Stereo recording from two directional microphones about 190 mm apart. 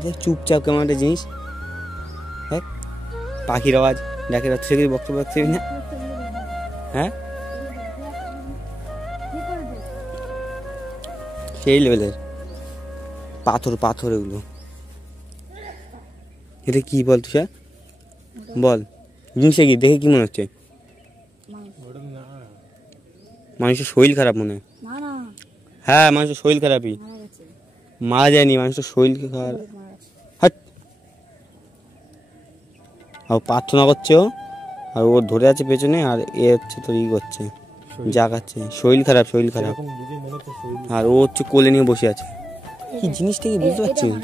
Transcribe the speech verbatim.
দেখ চুপচাপ কেমন একটা জিনিস, দেখ পাখির আওয়াজ ডাকে রাত্রে থেকে বক্তব্য রাখতে না। হ্যাঁ সেই লেভেলের পাথর পাথর এগুলো। এটা কি বল তুষার, বল জিনিসটা কি, দেখে কি মনে হচ্ছে? মানুষের শরীর খারাপ মনে হয়। হ্যাঁ মানুষের শরীর খারাপই, মারা যায়নি, মানুষের শরীর খারাপ। হাট আর প্রার্থনা করছে ও, আর ও ধরে আছে পেছনে, আর এ হচ্ছে তোর ই করছে, জাগাচ্ছে। শরীর খারাপ, শরীর খারাপ, আর ও হচ্ছে কোলে নিয়ে বসে আছে। কি জিনিসটা কি বুঝতে পারছি?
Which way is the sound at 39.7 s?
Centre (ahead or behind).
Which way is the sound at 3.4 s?
15° left (ahead or behind).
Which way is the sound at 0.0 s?
25° left (ahead or behind).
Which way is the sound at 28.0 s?
10° right (ahead or behind).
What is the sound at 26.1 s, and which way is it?
A man's voice, 10° right (ahead or behind).